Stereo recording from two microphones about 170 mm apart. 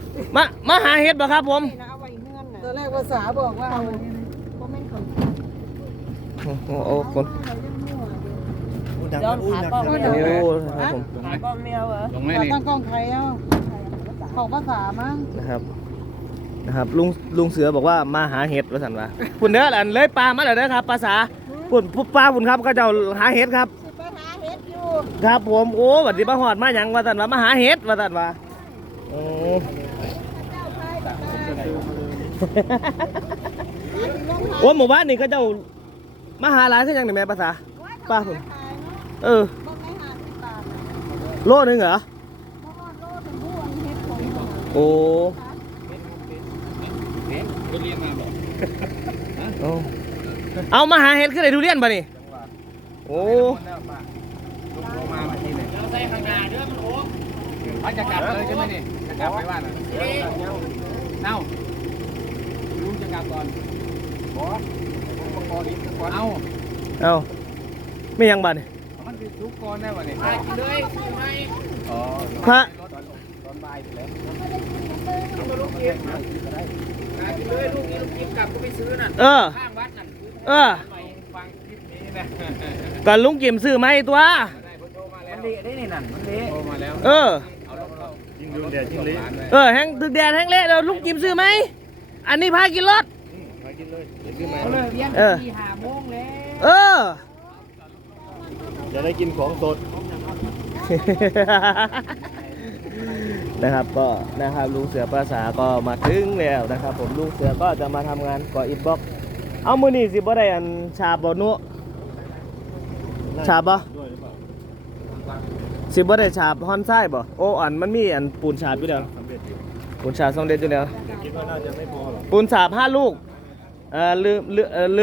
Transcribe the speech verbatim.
มามาหาเห็ดบ่ครับผมตอนแรกภาษาบอกว่าผมไม่ขนโอ้โหโอ้คนย้อนขากล้องไม่เอาครับผมขากล้องไม่เอาเหรอตั้งกล้องใครเอาของภาษามั้งนะครับนะครับลุงลุงเสือบอกว่ามาหาเห็ดว่าสันวะคุณเด้ออันเลยปลามาเลยนะครับภาษาปุ่นปุ๊บปลาปุ่นครับก็จะหาเห็ดครับไปหาเห็ดอยู่ครับผมโอ้บัดนี้มาหอดมาอย่างว่าสันวะมาหาเห็ดว่าสันวะโอ้โอ้หมู่บ้านนี่ก็เจ้ามาหาร้านขึ้นยังหนึ่งแม่ภาษาป้าผมเออโลนึงเหรอโอ้เอามาหาเห็ดขึ้นเลยดูเลี้ยนป่ะนี่โอ้เราใส่ข้างหน้าเด้อมันโอ้เขาจะกลับเลยใช่ไหมนี่จะกลับไปบ้านเน่าลุงจะกลับก่อนขอเอาเอาไม่ยังบ้านมันเป็นซุปก้อนได้ป่ะนี่ไปกินเลยไม่อ๋อพระตอนบ่ายไปแล้วเอามาลูกกินกินเลยลูกกินลูกกินกลับก็ไปซื้อนั่นเออข้างวัดนั่นเออฟังคลิปนี้นะก่อนลุงกิมซื้อไหมตัวมันเละได้นี่นั่นมันเละโตมาแล้วเออยิ่งดูแดดยิ่งเละเออแห้งตึกแดดแห้งเละแล้วลุงกิมซื้อไหมอันนี้พากินรถพากินเลยซื้อไหมเลยเยี่ยมที่หาโมงแล้วเออจะได้กินของสดนะครับก็นะครับลุงเสือภาษาก็มาถึงแล้วนะครับผมลุงเสือก็จะมาทำงานก่ออิฐบล็อกเอามือนี่สิบ่ได้อันชาบบ่นุชาบบ่สิบ่ได้ชาบฮอนไส้บ่โอ้อันมันมีอันปูนชาบอยู่แล้วปูนชาบสองเด็ดอยู่แล้วปูนชาบห้าลูกเอ่อลืมลืม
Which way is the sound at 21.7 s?
15° left (ahead or behind).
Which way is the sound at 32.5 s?
25° left (ahead or behind).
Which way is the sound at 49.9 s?
65° left (ahead or behind).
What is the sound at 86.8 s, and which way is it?
Speech, 5° left (ahead or behind).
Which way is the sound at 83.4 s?
5° left (ahead or behind).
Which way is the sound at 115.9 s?
25° left (ahead or behind).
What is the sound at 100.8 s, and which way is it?
Speech, 15° left (ahead or behind).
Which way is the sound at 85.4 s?
15° right (ahead or behind).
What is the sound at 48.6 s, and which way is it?
Vehicle, 55° right (ahead or behind).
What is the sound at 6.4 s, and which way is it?
Speech, 5° left (ahead or behind).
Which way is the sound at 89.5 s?
5° left (ahead or behind).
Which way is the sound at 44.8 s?
30° left (ahead or behind).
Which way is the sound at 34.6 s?
35° left (ahead or behind).